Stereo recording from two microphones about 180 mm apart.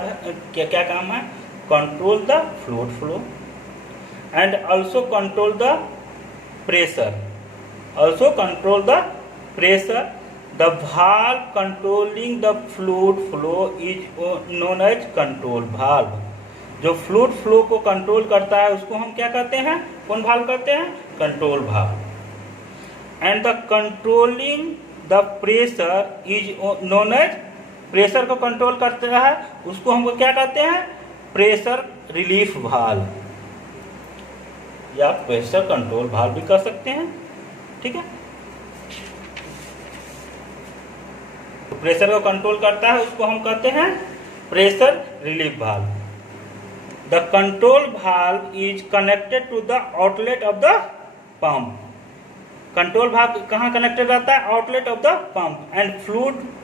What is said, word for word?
क्या क्या काम है? Control the fluid flow and also control the pressure, also control the pressure. The valve controlling the fluid flow is known as control valve. जो fluid flow को control करता है उसको हम क्या कहते हैं? कौन भाल्व कहते हैं? Control valve. And the controlling the pressure is known as, pressure को कंट्रोल करता है उसको हम क्या कहते हैं? प्रेशर रिलीफ भाल्व या प्रेशर कंट्रोल भाल्व भी कह सकते हैं. ठीक है, प्रेशर को कंट्रोल करता है उसको हम कहते हैं pressure relief valve. The control valve is connected to the outlet of the pump. Control valve कहाँ कनेक्टेड रहता है? Outlet of the pump. And fluid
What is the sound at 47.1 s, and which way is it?
A man's voice, 35° right (ahead or behind).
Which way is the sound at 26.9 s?
25° right (ahead or behind).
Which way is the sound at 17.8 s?
25° right (ahead or behind).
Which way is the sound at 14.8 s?
30° right (ahead or behind).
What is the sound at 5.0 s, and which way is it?
Speech, 30° right (ahead or behind).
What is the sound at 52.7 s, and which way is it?
A man's voice, 30° right (ahead or behind).